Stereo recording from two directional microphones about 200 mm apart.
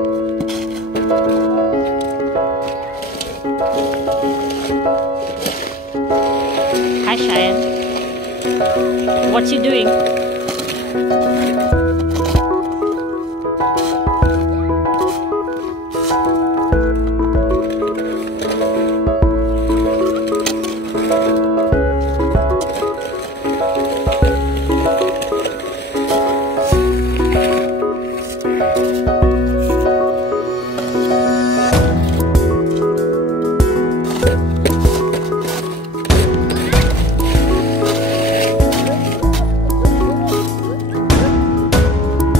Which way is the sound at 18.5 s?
55° left (ahead or behind).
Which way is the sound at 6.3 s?
55° left (ahead or behind).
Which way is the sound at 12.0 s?
Centre (ahead or behind).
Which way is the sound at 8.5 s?
60° left (ahead or behind).